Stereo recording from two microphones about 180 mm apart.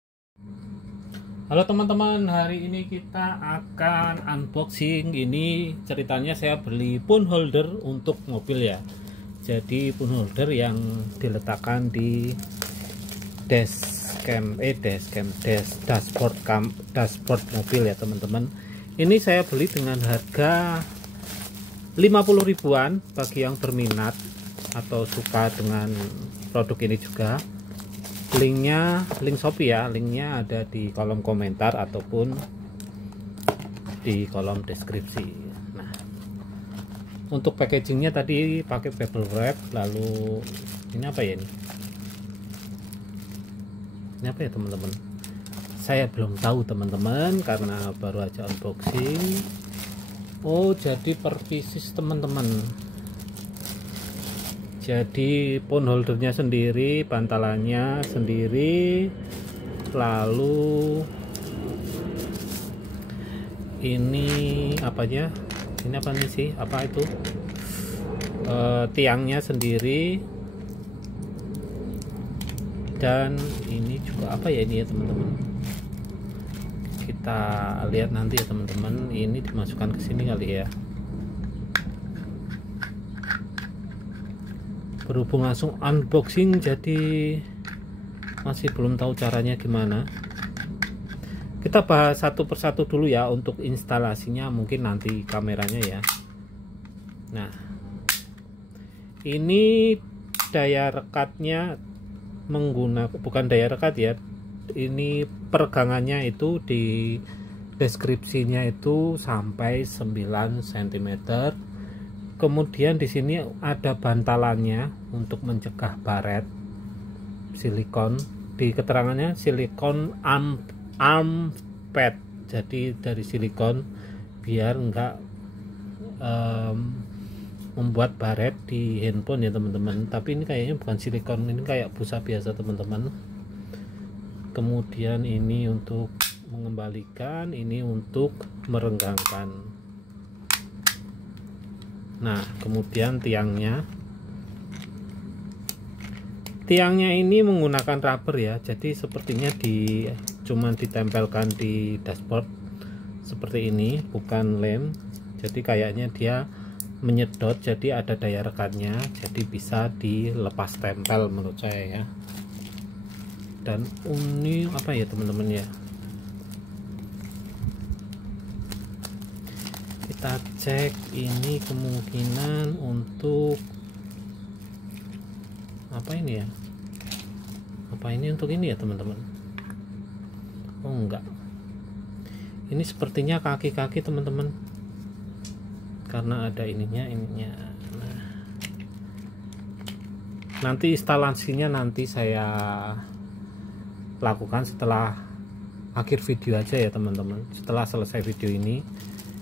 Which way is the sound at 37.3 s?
30° left (ahead or behind).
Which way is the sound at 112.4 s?
10° left (ahead or behind).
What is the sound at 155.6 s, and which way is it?
Speech, 10° left (ahead or behind).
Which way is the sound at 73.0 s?
5° left (ahead or behind).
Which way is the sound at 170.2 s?
5° left (ahead or behind).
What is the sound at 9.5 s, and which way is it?
Speech, 45° left (ahead or behind).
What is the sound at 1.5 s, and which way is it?
Speech, 50° left (ahead or behind).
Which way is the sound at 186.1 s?
5° left (ahead or behind).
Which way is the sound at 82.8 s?
20° right (ahead or behind).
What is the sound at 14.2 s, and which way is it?
Speech, 10° left (ahead or behind).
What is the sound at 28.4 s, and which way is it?
Speech, 15° left (ahead or behind).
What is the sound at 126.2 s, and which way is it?
Speech, 5° left (ahead or behind).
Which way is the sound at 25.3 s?
10° left (ahead or behind).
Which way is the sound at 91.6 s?
10° left (ahead or behind).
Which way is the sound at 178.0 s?
5° left (ahead or behind).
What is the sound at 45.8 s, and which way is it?
Speech, 10° left (ahead or behind).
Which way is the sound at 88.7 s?
5° left (ahead or behind).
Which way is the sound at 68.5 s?
5° left (ahead or behind).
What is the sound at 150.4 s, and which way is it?
Speech, 5° left (ahead or behind).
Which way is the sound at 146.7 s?
10° left (ahead or behind).